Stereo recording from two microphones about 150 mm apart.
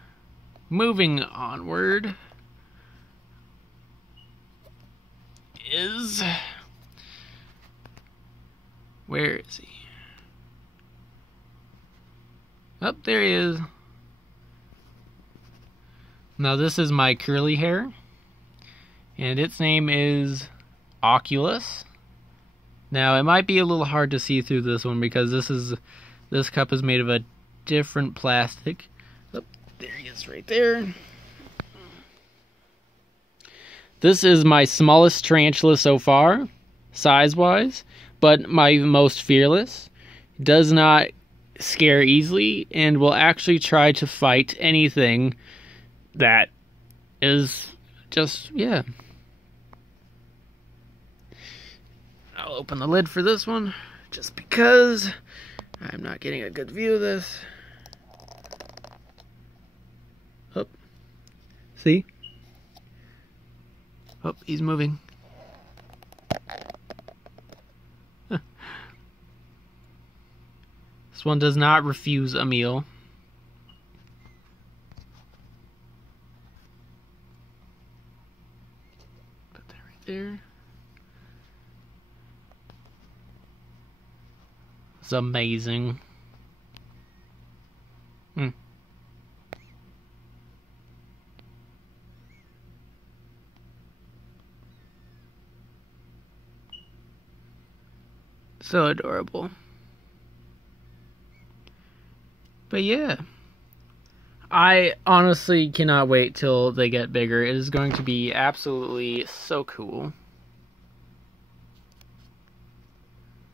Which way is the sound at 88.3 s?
5° right (ahead or behind).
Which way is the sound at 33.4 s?
5° right (ahead or behind).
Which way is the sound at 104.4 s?
10° right (ahead or behind).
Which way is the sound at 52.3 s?
35° right (ahead or behind).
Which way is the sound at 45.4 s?
5° right (ahead or behind).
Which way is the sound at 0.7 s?
10° right (ahead or behind).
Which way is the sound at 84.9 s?
5° right (ahead or behind).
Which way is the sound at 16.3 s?
5° right (ahead or behind).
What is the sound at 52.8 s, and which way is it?
Speech, 15° right (ahead or behind).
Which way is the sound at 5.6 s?
5° left (ahead or behind).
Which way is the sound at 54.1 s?
15° right (ahead or behind).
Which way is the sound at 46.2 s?
20° right (ahead or behind).